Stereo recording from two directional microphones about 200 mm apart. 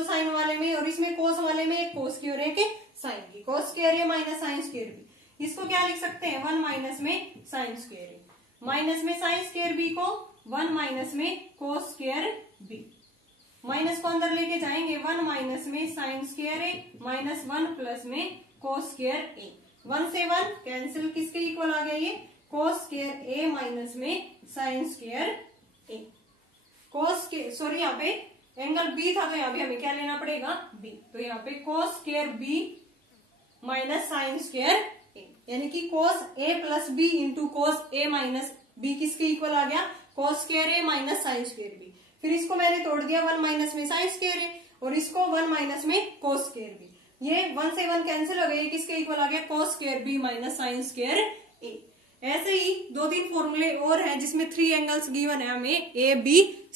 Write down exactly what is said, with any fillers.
Sign वाले में और इसमें कोस वाले में एक कोस की और एक साइन की, कोस स्क्वायर ए माइनस साइन स्क्वायर बी। इसको क्या लिख सकते हैं, वन माइनस में साइन स्क्वायर ए, माइनस में साइन स्क्वायर बी को वन माइनस में कोस स्क्वायर बी। माइनस को अंदर लेके जाएंगे, वन माइनस में साइन स्क्वायर ए माइनस वन प्लस में कोस स्क्वायर ए। वन से वन कैंसिल, किसके इक्वल आ गया ये, कोस स्क्वायर ए माइनस में साइन स्क्वायर ए। कोस के सॉरी यहाँ पे एंगल बी था तो यहाँ पे हमें क्या लेना पड़ेगा, बी। तो यहाँ पे cos square B minus sine square ए, यानी कि कोस ए प्लस बी इंटू कोस ए माइनस बी किसके इक्वल आ गया, कोस स्क्वायर ए माइनस साइन स्क्वायर बी। फिर इसको मैंने तोड़ दिया, वन माइनस में साइन स्क्वायर ए और इसको वन माइनस में कोस स्क्वायर बी। ये वन से वन कैंसिल हो गया, किसके इक्वल आ गया, cos square B minus sine square ए। ऐसे ही दो तीन फॉर्मूले और हैं जिसमें थ्री एंगल्स गिवन है हमें, ए बी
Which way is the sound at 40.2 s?
20° right (ahead or behind).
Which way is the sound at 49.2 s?
20° right (ahead or behind).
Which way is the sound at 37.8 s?
30° right (ahead or behind).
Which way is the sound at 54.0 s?
45° right (ahead or behind).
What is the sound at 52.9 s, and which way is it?
A woman's voice, 75° right (ahead or behind).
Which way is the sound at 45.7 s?
20° right (ahead or behind).